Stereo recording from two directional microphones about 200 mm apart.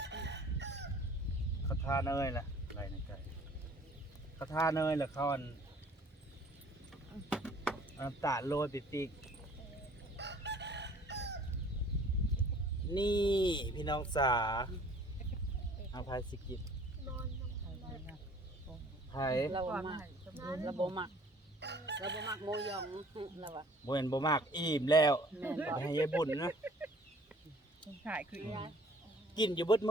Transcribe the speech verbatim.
เขาทาเนยล่ะอะไรในใจเขาทาเนยล่ะเขาอันน้ำตาลโรยปิ๊กนี่พี่น้องจ๋าเอาพายสิกินพายระบบมักระบบมักระบบมักโมยองระบบโมเห็นโบมักอิ่มแล้วให้ยายบุญนะถ่ายคือกินอยู่บด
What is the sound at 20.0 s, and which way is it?
Speech, 15° right (ahead or behind).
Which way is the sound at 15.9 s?
20° left (ahead or behind).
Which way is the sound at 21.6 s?
60° right (ahead or behind).